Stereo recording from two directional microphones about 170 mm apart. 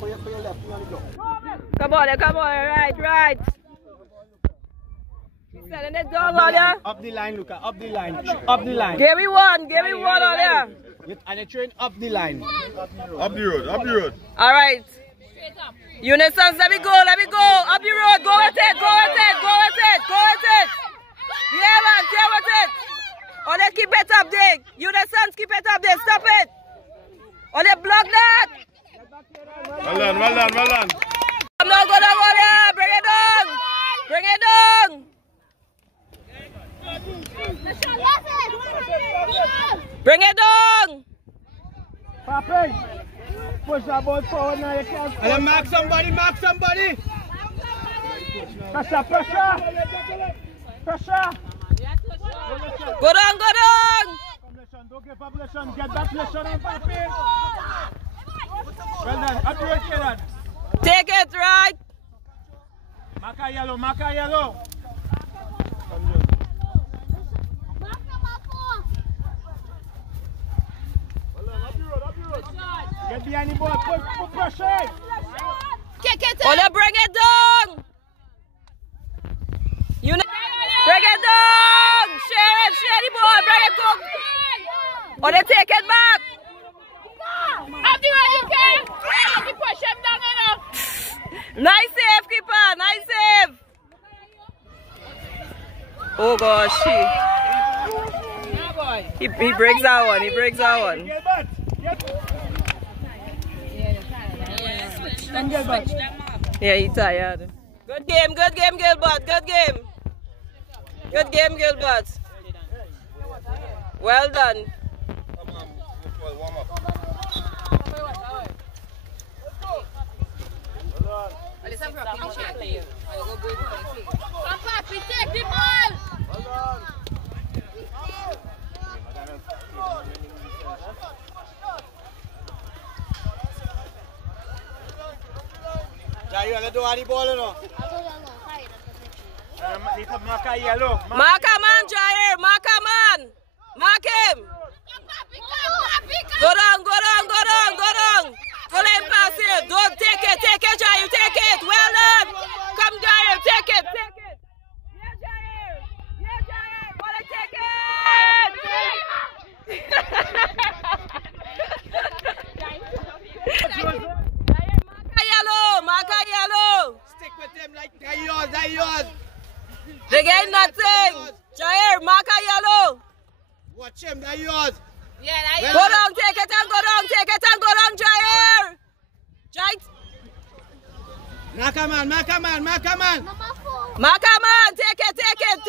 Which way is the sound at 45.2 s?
90° right.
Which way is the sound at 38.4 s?
45° left (ahead or behind).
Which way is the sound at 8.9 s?
20° right (ahead or behind).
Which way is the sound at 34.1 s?
20° right (ahead or behind).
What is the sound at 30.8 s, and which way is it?
Run, 60° right (ahead or behind).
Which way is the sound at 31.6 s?
20° right (ahead or behind).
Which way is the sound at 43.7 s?
25° left (ahead or behind).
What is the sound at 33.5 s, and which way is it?
Run, 50° right (ahead or behind).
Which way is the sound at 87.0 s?
15° left (ahead or behind).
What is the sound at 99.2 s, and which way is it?
Speech, 10° right (ahead or behind).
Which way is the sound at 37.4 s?
55° left (ahead or behind).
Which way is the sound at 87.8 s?
30° right (ahead or behind).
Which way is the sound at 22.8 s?
20° right (ahead or behind).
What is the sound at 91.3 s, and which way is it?
Speech, 5° right (ahead or behind).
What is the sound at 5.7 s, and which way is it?
Speech, 5° right (ahead or behind).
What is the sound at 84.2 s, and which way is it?
Run, 65° right (ahead or behind).